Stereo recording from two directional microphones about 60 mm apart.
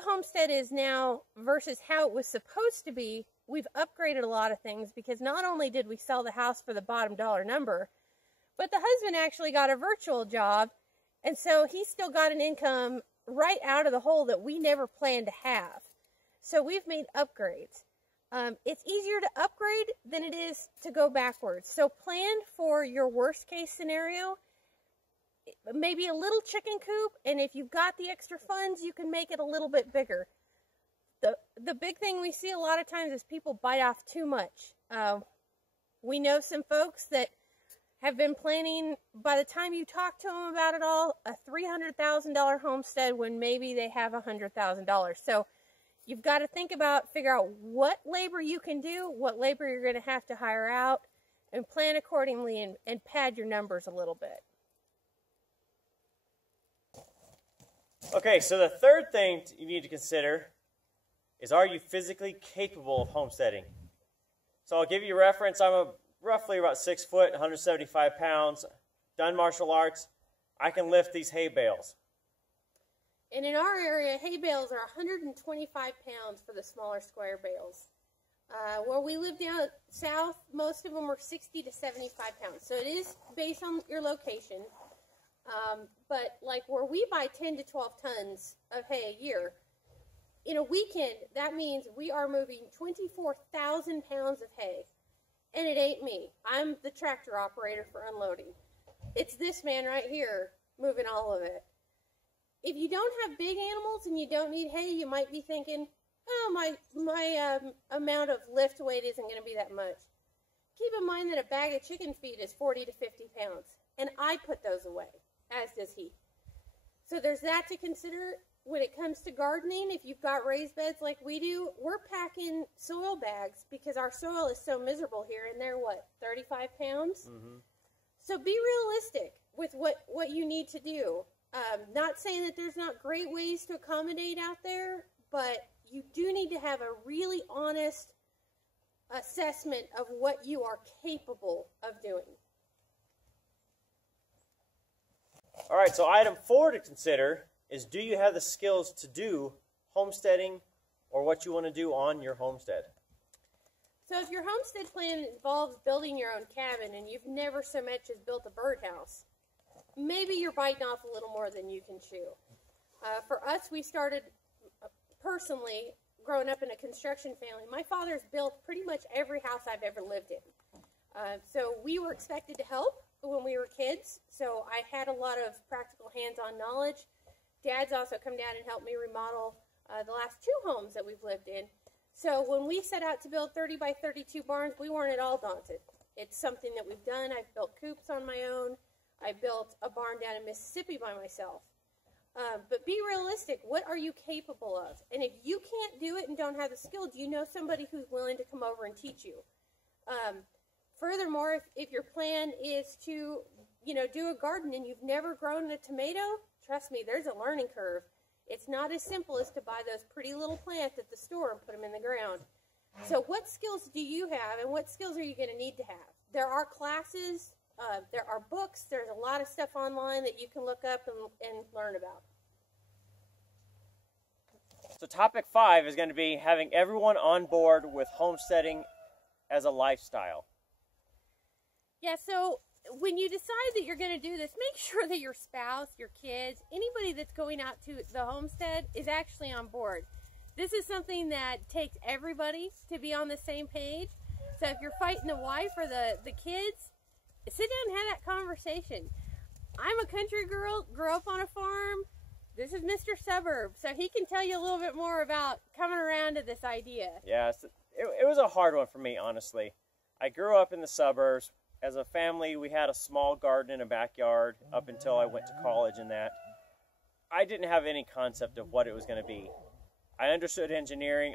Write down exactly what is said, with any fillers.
homestead is now versus how it was supposed to be, we've upgraded a lot of things, because not only did we sell the house for the bottom dollar number, but the husband actually got a virtual job, and so he still got an income right out of the hole that we never planned to have. So we've made upgrades. Um, it's easier to upgrade than it is to go backwards. So plan for your worst case scenario. Maybe a little chicken coop, and if you've got the extra funds, you can make it a little bit bigger. The, the big thing we see a lot of times is people bite off too much. Uh, we know some folks that have been planning, by the time you talk to them about it all, a three hundred thousand dollar homestead when maybe they have one hundred thousand dollars. So you've got to think about, figure out what labor you can do, what labor you're going to have to hire out, and plan accordingly, and, and pad your numbers a little bit. Okay, so the third thing you need to consider is, are you physically capable of homesteading? So I'll give you a reference. I'm a, roughly about six foot, one hundred seventy-five pounds, done martial arts. I can lift these hay bales. And in our area, hay bales are one hundred twenty-five pounds for the smaller square bales. Uh, where we live down south, most of them are sixty to seventy-five pounds. So it is based on your location. Um, but like where we buy ten to twelve tons of hay a year, in a weekend, that means we are moving twenty-four thousand pounds of hay. And it ain't me. I'm the tractor operator for unloading. It's this man right here moving all of it. If you don't have big animals and you don't need hay, you might be thinking, oh, my, my um, amount of lift weight isn't going to be that much. Keep in mind that a bag of chicken feed is forty to fifty pounds. And I put those away, as does he. So there's that to consider. When it comes to gardening, if you've got raised beds like we do, we're packing soil bags because our soil is so miserable here, and they're, what, thirty-five pounds? Mm-hmm. So be realistic with what, what you need to do. Um, not saying that there's not great ways to accommodate out there, but you do need to have a really honest assessment of what you are capable of doing. All right, so item four to consider is, do you have the skills to do homesteading or what you want to do on your homestead? So if your homestead plan involves building your own cabin and you've never so much as built a birdhouse, maybe you're biting off a little more than you can chew. Uh, for us, we started personally growing up in a construction family. My father's built pretty much every house I've ever lived in. Uh, so we were expected to help when we were kids. So I had a lot of practical hands-on knowledge. Dad's also come down and helped me remodel uh, the last two homes that we've lived in. So when we set out to build thirty by thirty-two barns, we weren't at all daunted. It's something that we've done. I've built coops on my own. I built a barn down in Mississippi by myself. Um, but be realistic. What are you capable of? And if you can't do it and don't have the skill, do you know somebody who's willing to come over and teach you? Um, furthermore, if, if your plan is to, you know, do a garden and you've never grown a tomato, trust me, there's a learning curve. It's not as simple as to buy those pretty little plants at the store and put them in the ground. So what skills do you have, and what skills are you going to need to have? There are classes, uh, there are books, there's a lot of stuff online that you can look up and, and learn about. So topic five is going to be having everyone on board with homesteading as a lifestyle. Yeah, so when you decide that you're going to do this, make sure that your spouse, your kids, anybody that's going out to the homestead is actually on board. This is something that takes everybody to be on the same page. So if you're fighting the wife or the, the kids, sit down and have that conversation. I'm a country girl, grew up on a farm. This is Mister Suburb, so he can tell you a little bit more about coming around to this idea. Yes, it, it was a hard one for me, honestly. I grew up in the suburbs. As a family, we had a small garden in a backyard up until I went to college and that. I didn't have any concept of what it was going to be. I understood engineering.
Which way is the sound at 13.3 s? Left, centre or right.
Right.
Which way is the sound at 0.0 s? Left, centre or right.
Right.